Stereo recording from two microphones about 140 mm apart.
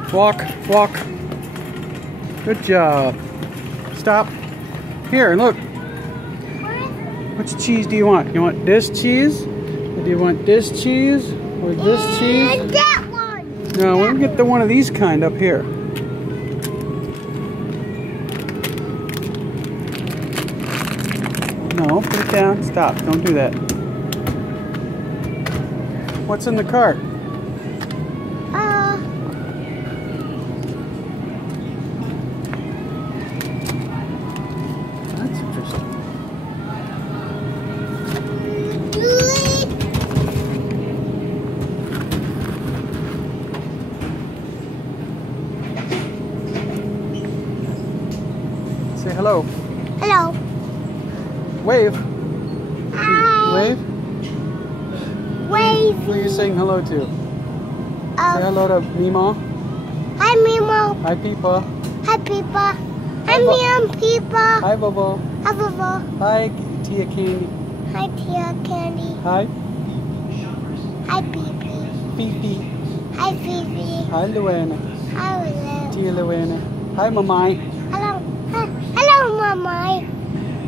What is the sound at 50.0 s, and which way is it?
Babbling, 5° left (ahead or behind).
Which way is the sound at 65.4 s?
5° right (ahead or behind).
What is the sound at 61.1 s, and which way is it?
Speech, 35° left (ahead or behind).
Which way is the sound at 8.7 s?
20° left (ahead or behind).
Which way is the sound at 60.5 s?
5° left (ahead or behind).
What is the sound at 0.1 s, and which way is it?
Speech, 25° right (ahead or behind).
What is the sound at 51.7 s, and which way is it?
Speech, 25° left (ahead or behind).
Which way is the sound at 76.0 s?
35° left (ahead or behind).